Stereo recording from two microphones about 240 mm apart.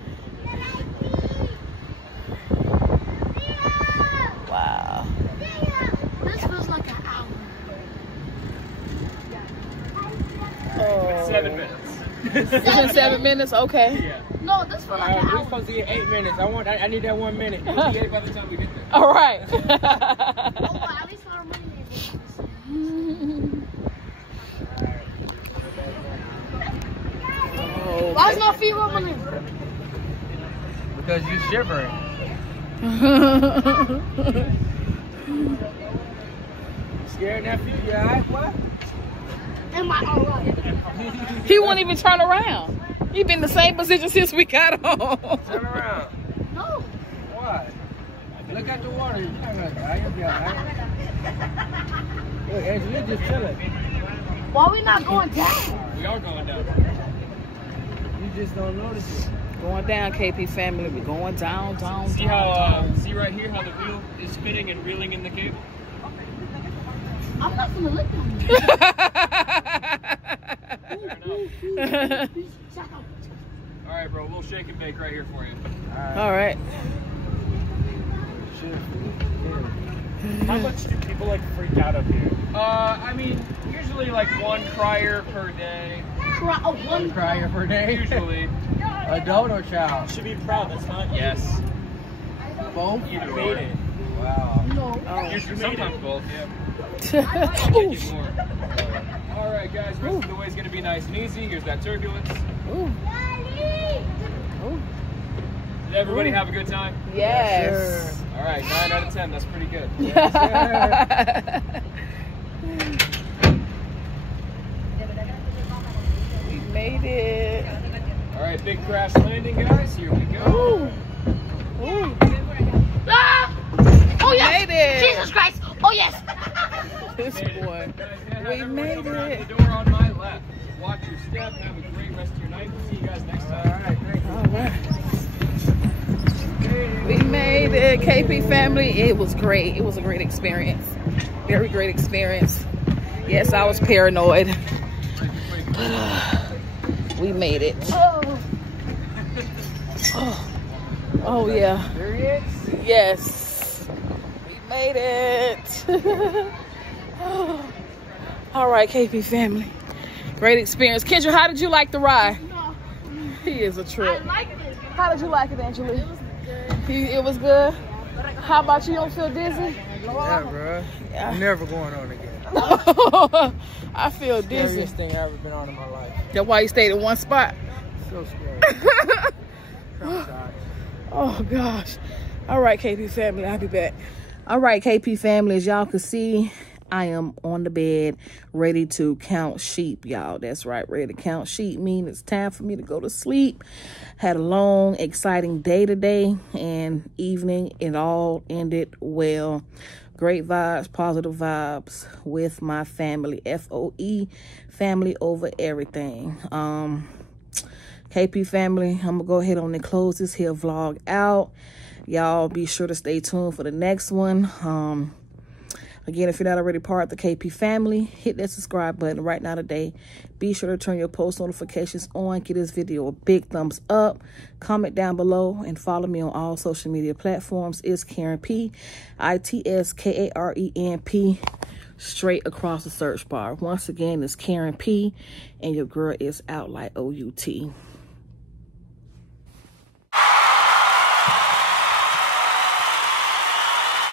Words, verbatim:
Wow. This feels like an hour. Oh. Seven minutes. It's in seven minutes? Okay. Yeah. No, this feels like uh, an hour. We're supposed to get eight minutes. I want. I, I need that one minute. We'll be eight by the time we get there. All right. Oh, well, at least our minute is oh, why is my feet rubbing? Because you're shivering. Scared that feet? You alright, what? Am I alright? He won't even turn around. He been in the same position since we got home. Turn around. No. Why? Look at the water. You're gonna be alright. Look, we're just chilling. Why are we not going down? We are going down. You just don't notice it. Going down, K P family. We're going down, down, see down. See how? Uh, down. See right here how the wheel is spinning and reeling in the cable. I'm not gonna look down. All right, bro. We'll shake and bake right here for you. All right. All right. How much do people like freak out up here? Uh, I mean, usually like one crier per day. Cry, oh, one, one crier per day? Usually. Adult or child? Should be proud, that's not. Yes. Both? You made it. Wow. No. Oh, you sometimes it. Both, yeah. All right, guys, the rest of the way is going to be nice and easy. Here's that turbulence. Ooh. Ooh. Did everybody Ooh. Have a good time? Yes. Yes, sir. All right, nine out of ten. That's pretty good. Yes, we made it. All right, big crash landing, guys. Here we go. Ooh. Ooh. Ah! Oh, yes. Made it. Jesus Christ. Oh, yes. This boy. We made it. The door on my left. Watch your step. Have a great rest of your night. We'll see you guys next time. All right. Thank you. All right. We made it, K P family. It was great. It was a great experience. Very great experience. Yes, I was paranoid. But uh, we made it. Oh. Oh. Oh, yeah. Yes. We made it. Oh. All right, K P family. Great experience. Kendra, how did you like the ride? No. He is a trip. I liked it. How did you like it, Angela? It was good. He, it was good? How about you? You don't feel dizzy? Yeah, bro. Yeah. I'm never going on again. I feel dizzy. Scariest thing I've ever been on in my life. That's why you stayed in one spot? So scary. Oh, gosh. All right, K P family. I'll be back. All right, K P family. As y'all can see, I am on the bed ready to count sheep, y'all. That's right. Ready to count sheep mean it's time for me to go to sleep. Had a long, exciting day today and evening. It all ended well. Great vibes, positive vibes with my family. F O E, family over everything. Um, K P family, I'm going to go ahead on and close this here vlog out. Y'all be sure to stay tuned for the next one. Um... Again, if you're not already part of the K P family, hit that subscribe button right now today. Be sure to turn your post notifications on. Give this video a big thumbs up. Comment down below and follow me on all social media platforms. It's Karen P. I T S K A R E N P. Straight across the search bar. Once again, it's Karen P. And your girl is out like O U T.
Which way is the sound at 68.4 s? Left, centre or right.
Centre.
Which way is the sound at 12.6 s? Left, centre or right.
Centre.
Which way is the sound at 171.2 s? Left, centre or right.
Centre.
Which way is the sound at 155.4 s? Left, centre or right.
Centre.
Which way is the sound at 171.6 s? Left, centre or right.
Centre.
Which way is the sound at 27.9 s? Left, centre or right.
Centre.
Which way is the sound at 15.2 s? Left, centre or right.
Centre.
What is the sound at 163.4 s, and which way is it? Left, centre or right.
Speech, right.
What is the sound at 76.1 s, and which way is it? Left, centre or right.
Speech, centre.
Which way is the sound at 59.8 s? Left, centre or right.
Centre.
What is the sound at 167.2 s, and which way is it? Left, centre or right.
Speech, centre.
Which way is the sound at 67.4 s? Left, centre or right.
Centre.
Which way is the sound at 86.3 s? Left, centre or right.
Centre.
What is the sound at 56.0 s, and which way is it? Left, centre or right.
Speech, centre.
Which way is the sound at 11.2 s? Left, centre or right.
Centre.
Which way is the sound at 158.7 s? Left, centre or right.
Centre.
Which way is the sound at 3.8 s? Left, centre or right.
Centre.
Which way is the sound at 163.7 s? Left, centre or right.
Centre.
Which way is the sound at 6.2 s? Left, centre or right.
Centre.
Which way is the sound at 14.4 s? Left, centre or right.
Centre.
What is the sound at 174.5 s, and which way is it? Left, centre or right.
Speech, centre.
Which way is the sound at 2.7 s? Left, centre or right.
Centre.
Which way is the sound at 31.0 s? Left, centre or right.
Centre.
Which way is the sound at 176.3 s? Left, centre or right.
Centre.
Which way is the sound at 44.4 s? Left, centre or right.
Centre.